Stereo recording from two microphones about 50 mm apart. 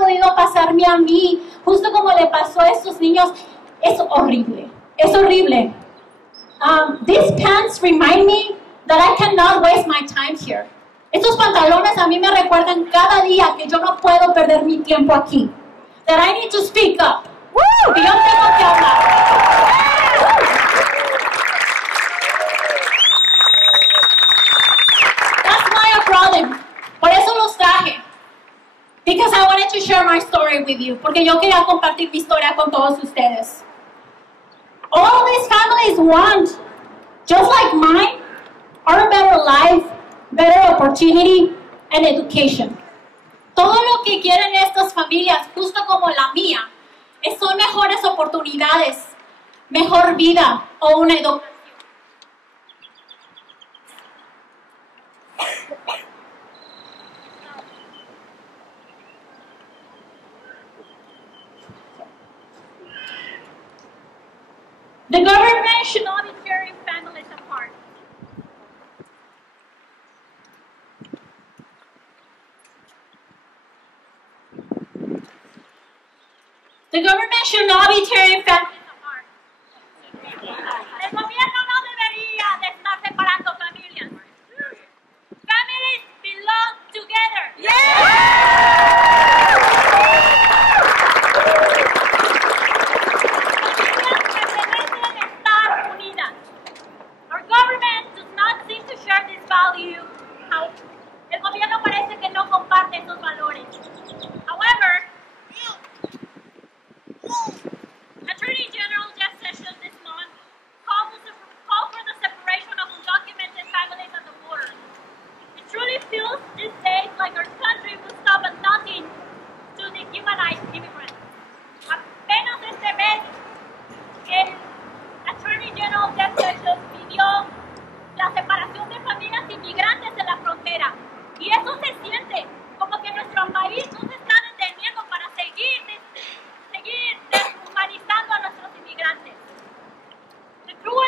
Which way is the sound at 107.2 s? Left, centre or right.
Centre.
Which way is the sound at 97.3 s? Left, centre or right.
Centre.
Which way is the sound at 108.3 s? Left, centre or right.
Centre.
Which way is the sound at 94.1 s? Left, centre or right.
Centre.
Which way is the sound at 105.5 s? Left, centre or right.
Right.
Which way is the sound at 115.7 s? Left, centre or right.
Centre.